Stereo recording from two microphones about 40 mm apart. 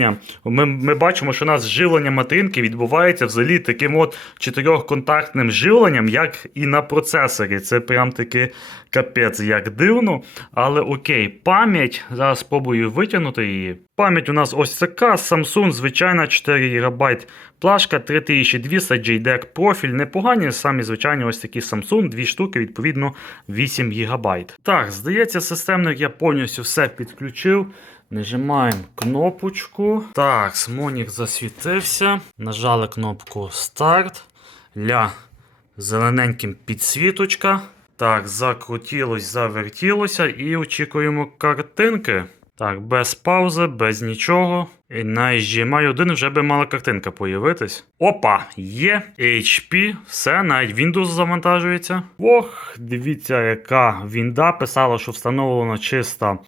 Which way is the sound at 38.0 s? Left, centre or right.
Right.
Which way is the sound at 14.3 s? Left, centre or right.
Right.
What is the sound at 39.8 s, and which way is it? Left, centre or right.
Speech, right.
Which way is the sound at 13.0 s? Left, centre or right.
Centre.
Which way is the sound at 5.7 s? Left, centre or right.
Right.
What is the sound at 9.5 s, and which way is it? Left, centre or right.
Speech, right.